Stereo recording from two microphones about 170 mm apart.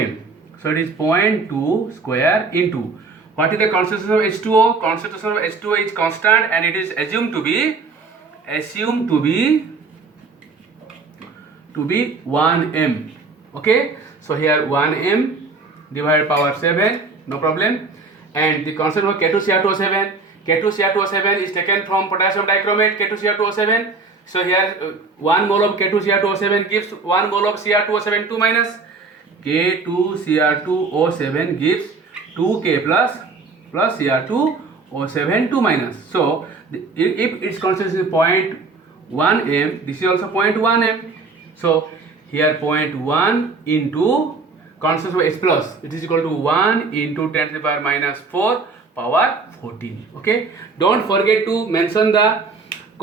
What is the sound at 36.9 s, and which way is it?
Speech, 10° left (ahead or behind).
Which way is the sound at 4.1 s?
10° left (ahead or behind).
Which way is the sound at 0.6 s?
15° left (ahead or behind).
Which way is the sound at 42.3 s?
10° left (ahead or behind).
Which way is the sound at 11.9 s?
10° left (ahead or behind).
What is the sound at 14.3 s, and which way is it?
Speech, 15° left (ahead or behind).